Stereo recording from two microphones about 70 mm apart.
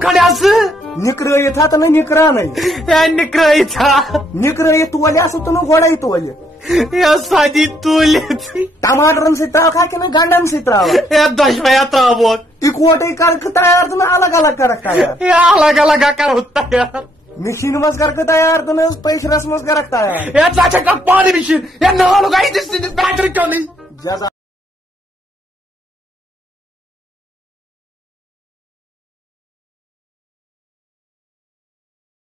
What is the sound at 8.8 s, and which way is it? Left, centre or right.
A man's voice, left.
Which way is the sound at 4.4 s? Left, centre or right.
Left.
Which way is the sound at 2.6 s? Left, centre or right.
Centre.